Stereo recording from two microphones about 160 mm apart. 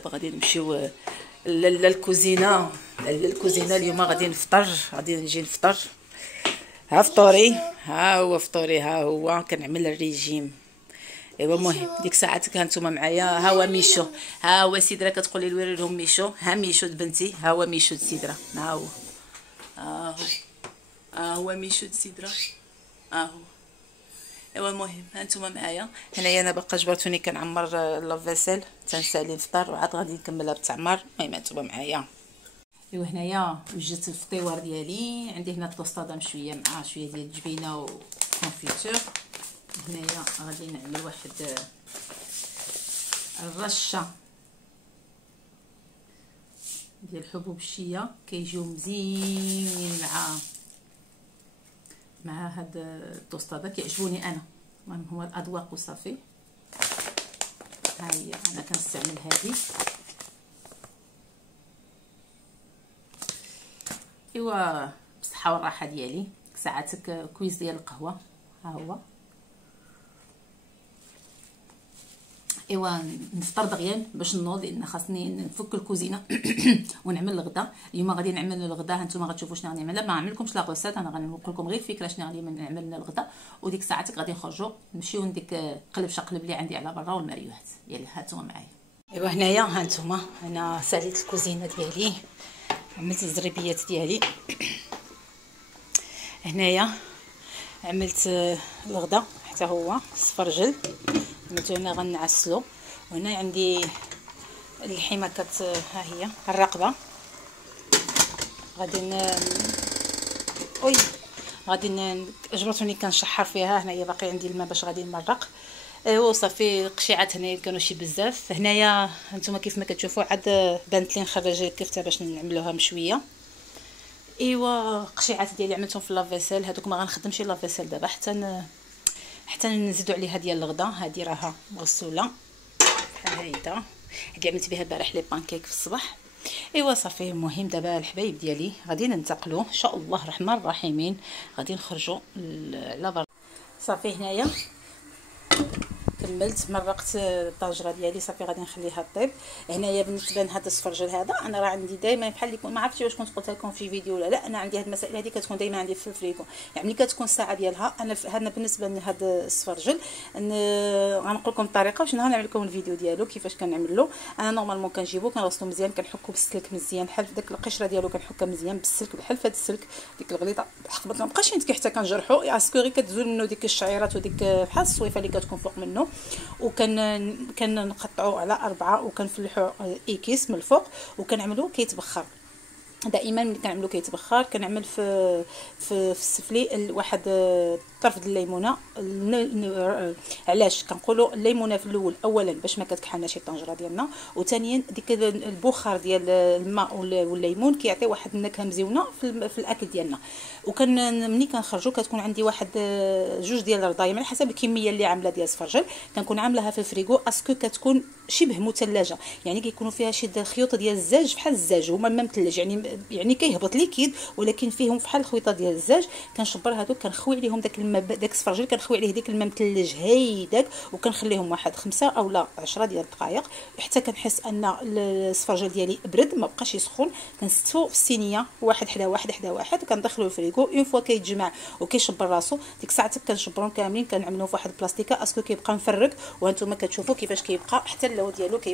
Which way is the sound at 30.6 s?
Centre (ahead or behind).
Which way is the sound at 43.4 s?
5° right (ahead or behind).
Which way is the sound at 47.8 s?
5° right (ahead or behind).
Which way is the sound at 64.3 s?
5° right (ahead or behind).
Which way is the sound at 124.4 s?
Centre (ahead or behind).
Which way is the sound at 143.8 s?
5° left (ahead or behind).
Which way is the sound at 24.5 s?
5° left (ahead or behind).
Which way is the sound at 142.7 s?
5° left (ahead or behind).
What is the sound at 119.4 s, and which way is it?
Stir, 10° right (ahead or behind).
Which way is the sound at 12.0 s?
Centre (ahead or behind).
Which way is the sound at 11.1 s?
10° right (ahead or behind).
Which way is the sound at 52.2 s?
5° right (ahead or behind).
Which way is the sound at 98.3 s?
10° right (ahead or behind).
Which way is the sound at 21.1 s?
30° left (ahead or behind).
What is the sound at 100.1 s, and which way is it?
A woman's voice, 10° right (ahead or behind).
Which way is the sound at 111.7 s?
5° right (ahead or behind).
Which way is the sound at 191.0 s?
Centre (ahead or behind).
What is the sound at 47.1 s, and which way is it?
Speech, 5° right (ahead or behind).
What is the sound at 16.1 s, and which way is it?
Speech, 15° right (ahead or behind).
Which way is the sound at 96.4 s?
10° right (ahead or behind).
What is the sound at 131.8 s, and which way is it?
Stir, 5° right (ahead or behind).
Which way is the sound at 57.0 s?
5° right (ahead or behind).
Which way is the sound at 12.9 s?
20° right (ahead or behind).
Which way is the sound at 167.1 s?
Centre (ahead or behind).